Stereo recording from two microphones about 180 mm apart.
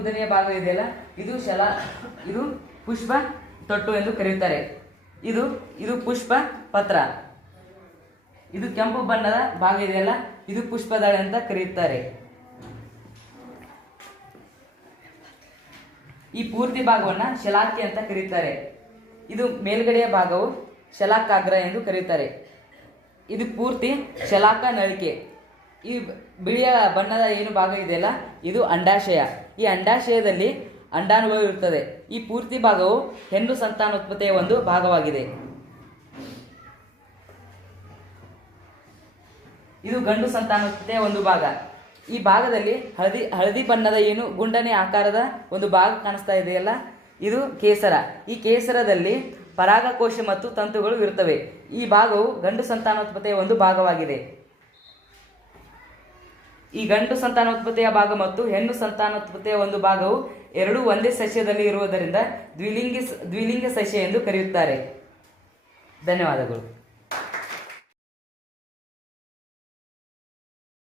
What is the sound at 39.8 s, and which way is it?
A man's voice, 15° right (ahead or behind).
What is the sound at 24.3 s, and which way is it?
A woman's voice, 20° right (ahead or behind).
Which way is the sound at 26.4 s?
25° right (ahead or behind).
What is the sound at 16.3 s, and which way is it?
A man's voice, 20° right (ahead or behind).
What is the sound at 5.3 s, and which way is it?
A man's voice, 15° right (ahead or behind).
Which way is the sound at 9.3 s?
30° right (ahead or behind).